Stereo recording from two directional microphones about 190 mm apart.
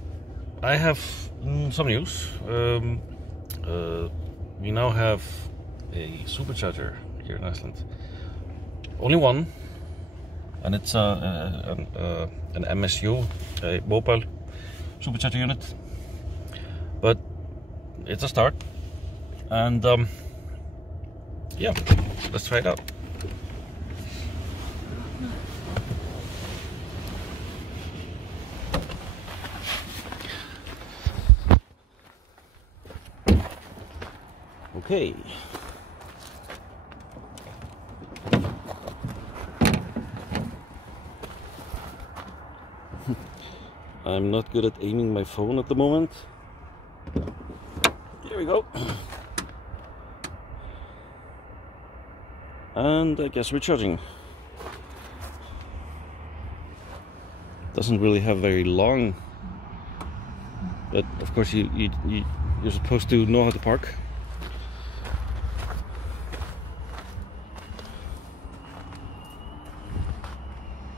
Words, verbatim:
I have mm, some news. Um, uh, we now have a supercharger here in Iceland. Only one, and it's uh, an, uh, an M S U, a mobile supercharger unit. But it's a start, and um, yeah, let's try it out. Okay. I'm not good at aiming my phone at the moment. Here we go. And I guess we're charging. Doesn't really have very long, but of course you, you, you you're supposed to know how to park.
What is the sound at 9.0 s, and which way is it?
Speech, 20° right (ahead or behind).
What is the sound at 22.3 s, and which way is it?
Speech, 5° right (ahead or behind).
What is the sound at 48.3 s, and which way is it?
Speech, 30° left (ahead or behind).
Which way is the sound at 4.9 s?
10° right (ahead or behind).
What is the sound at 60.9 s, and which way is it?
Speech, 55° left (ahead or behind).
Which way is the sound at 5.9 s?
25° right (ahead or behind).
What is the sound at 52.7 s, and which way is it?
Speech, 30° left (ahead or behind).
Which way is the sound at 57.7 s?
40° left (ahead or behind).